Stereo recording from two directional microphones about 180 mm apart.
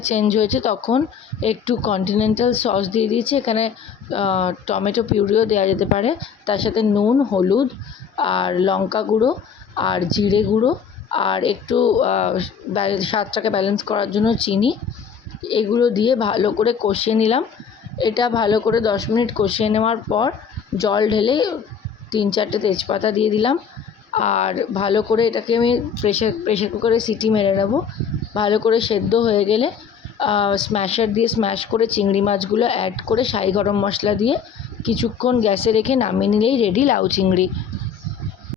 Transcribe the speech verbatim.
Change হয়েছে তখন একটু কন্টিনেন্টাল সস দিয়ে দিয়েছি। এখানে টমেটো পিউরিও দেওয়া যেতে পারে। তার সাথে নুন, হলুদ আর লঙ্কা গুঁড়ো আর জিরে গুঁড়ো আর একটু স্বাদটাকে ব্যালেন্স করার জন্য চিনি, এগুলো দিয়ে ভালো করে কষিয়ে নিলাম। এটা ভালো করে দশ মিনিট কষিয়ে নেওয়ার পর জল ঢেলে তিন চারটে তেজপাতা দিয়ে দিলাম আর ভালো করে এটাকে আমি প্রেশার প্রেশার কুকারে সিটি মেরে নেব। ভালো করে সেদ্ধ হয়ে গেলে স্ম্যাশার দিয়ে স্ম্যাশ করে চিংড়ি মাছগুলো অ্যাড করে শাহি গরম মশলা দিয়ে কিছুক্ষণ গ্যাসে রেখে নামিয়ে নিলেই রেডি লাউ চিংড়ি।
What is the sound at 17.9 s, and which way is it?
Speech, 25° left (ahead or behind).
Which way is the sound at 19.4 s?
30° left (ahead or behind).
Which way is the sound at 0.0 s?
40° left (ahead or behind).